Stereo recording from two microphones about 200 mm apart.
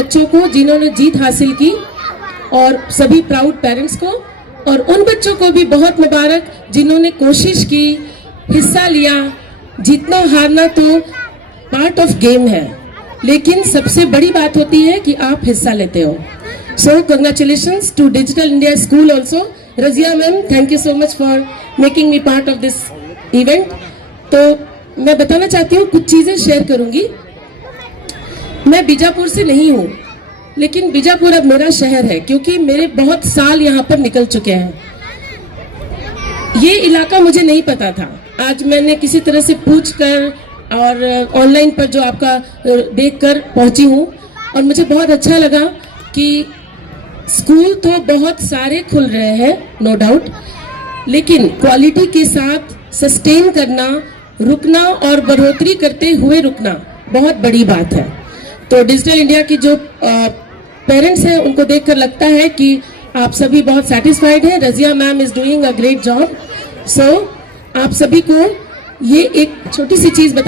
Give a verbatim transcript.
बच्चों को जिन्होंने जीत हासिल की और सभी प्राउड पेरेंट्स को, और उन बच्चों को भी बहुत मुबारक जिन्होंने कोशिश की, हिस्सा लिया। जीतना हारना तो पार्ट ऑफ गेम है, लेकिन सबसे बड़ी बात होती है कि आप हिस्सा लेते हो। सो congratulations to digital India school also. Razia ma'am, thank you so much for making me part of this event. तो मैं बताना चाहती हूँ, कुछ चीज़ें शेयर करूँगी। मैं बीजापुर से नहीं हूँ, लेकिन बीजापुर अब मेरा शहर है क्योंकि मेरे बहुत साल यहाँ पर निकल चुके हैं। ये इलाका मुझे नहीं पता था, आज मैंने किसी तरह से पूछकर और ऑनलाइन पर जो आपका देखकर पहुंची हूँ, और मुझे बहुत अच्छा लगा कि स्कूल तो बहुत सारे खुल रहे हैं, नो डाउट, लेकिन क्वालिटी के साथ सस्टेन करना, रुकना और बढ़ोतरी करते हुए रुकना बहुत बड़ी बात है। तो डिजिटल इंडिया की जो पेरेंट्स हैं उनको देखकर लगता है कि आप सभी बहुत सेटिस्फाइड हैं। Razia ma'am is doing a great job. सो आप सभी को ये एक छोटी सी चीज़ बता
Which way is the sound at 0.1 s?
45° right (ahead or behind).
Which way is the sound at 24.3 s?
45° right (ahead or behind).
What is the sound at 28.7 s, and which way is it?
Speech, 45° right (ahead or behind).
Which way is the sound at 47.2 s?
45° right (ahead or behind).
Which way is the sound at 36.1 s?
45° right (ahead or behind).